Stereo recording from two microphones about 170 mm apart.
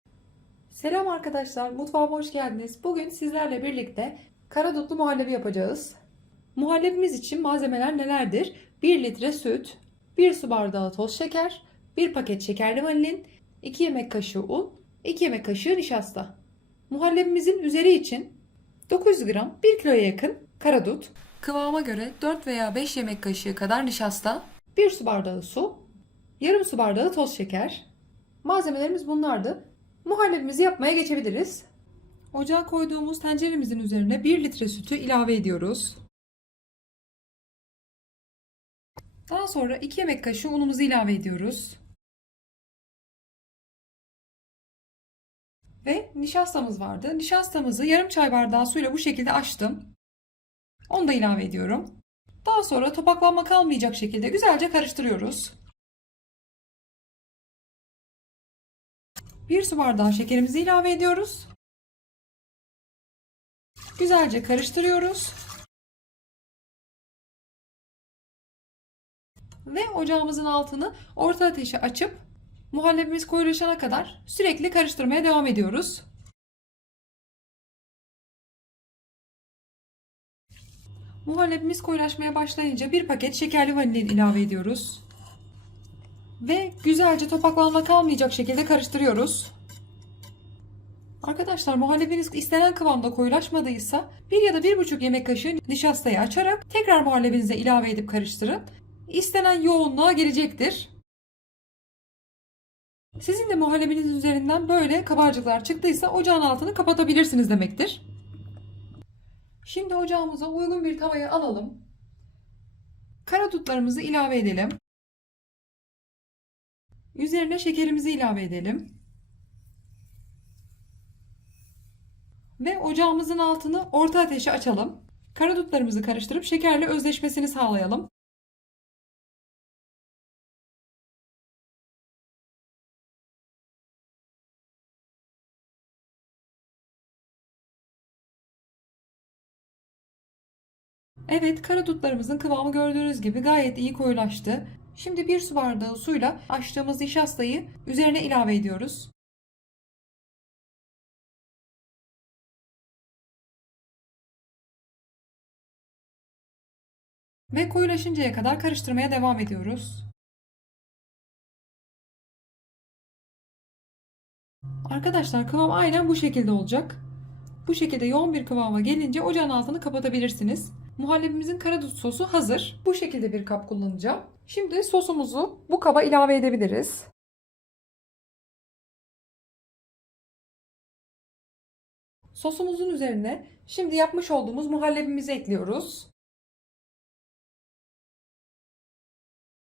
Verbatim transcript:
Selam arkadaşlar, mutfağıma hoş geldiniz. Bugün sizlerle birlikte karadutlu muhallebi yapacağız. Muhallebimiz için malzemeler nelerdir? bir litre süt, bir su bardağı toz şeker, bir paket şekerli vanilin, iki yemek kaşığı un, iki yemek kaşığı nişasta. Muhallebimizin üzeri için dokuz yüz gram, bir kiloya yakın karadut, kıvama göre dört veya beş yemek kaşığı kadar nişasta, bir su bardağı su, yarım su bardağı toz şeker. Malzemelerimiz bunlardı. Muhallebimizi yapmaya geçebiliriz. Ocağa koyduğumuz tenceremizin üzerine bir litre sütü ilave ediyoruz. Daha sonra iki yemek kaşığı unumuzu ilave ediyoruz. Ve nişastamız vardı. Nişastamızı yarım çay bardağı suyla bu şekilde açtım. Onu da ilave ediyorum. Daha sonra topaklanma kalmayacak şekilde güzelce karıştırıyoruz. bir su bardağı şekerimizi ilave ediyoruz. Güzelce karıştırıyoruz. Ve ocağımızın altını orta ateşe açıp muhallebimiz koyulaşana kadar sürekli karıştırmaya devam ediyoruz. Muhallebimiz koyulaşmaya başlayınca bir paket şekerli vanilin ilave ediyoruz. Ve güzelce topaklanma kalmayacak şekilde karıştırıyoruz. Arkadaşlar, muhallebiniz istenen kıvamda koyulaşmadıysa bir ya da bir buçuk yemek kaşığı nişastayı açarak tekrar muhallebinize ilave edip karıştırın. İstenen yoğunluğa gelecektir. Sizin de muhallebinizin üzerinden böyle kabarcıklar çıktıysa ocağın altını kapatabilirsiniz demektir. Şimdi ocağımıza uygun bir tavayı alalım. Karadutlarımızı ilave edelim. Üzerine şekerimizi ilave edelim. Ve ocağımızın altını orta ateşe açalım. Karadutlarımızı karıştırıp şekerle özleşmesini sağlayalım. Evet, karadutlarımızın kıvamı gördüğünüz gibi gayet iyi koyulaştı. Şimdi bir su bardağı suyla açtığımız nişastayı üzerine ilave ediyoruz. Ve koyulaşıncaya kadar karıştırmaya devam ediyoruz. Arkadaşlar, kıvam aynen bu şekilde olacak. Bu şekilde yoğun bir kıvama gelince ocağın altını kapatabilirsiniz. Muhallebimizin karadut sosu hazır. Bu şekilde bir kap kullanacağım. Şimdi sosumuzu bu kaba ilave edebiliriz. Sosumuzun üzerine şimdi yapmış olduğumuz muhallebimizi ekliyoruz.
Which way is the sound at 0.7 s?
10° left (ahead or behind).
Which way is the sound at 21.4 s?
Centre (ahead or behind).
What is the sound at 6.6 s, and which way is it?
A woman's voice, 35° left (ahead or behind).